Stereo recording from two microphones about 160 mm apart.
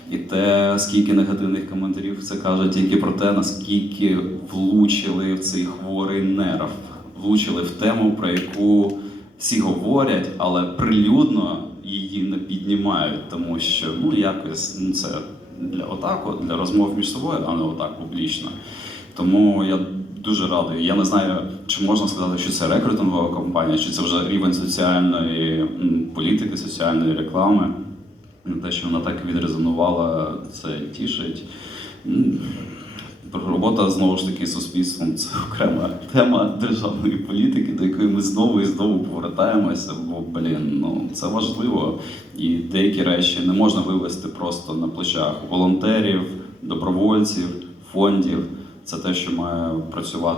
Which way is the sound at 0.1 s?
30° right (ahead or behind).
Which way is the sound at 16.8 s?
30° right (ahead or behind).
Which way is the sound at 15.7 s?
30° right (ahead or behind).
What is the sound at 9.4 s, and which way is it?
Speech, 30° right (ahead or behind).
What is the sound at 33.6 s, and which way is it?
A man's voice, 35° right (ahead or behind).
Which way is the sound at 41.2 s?
35° right (ahead or behind).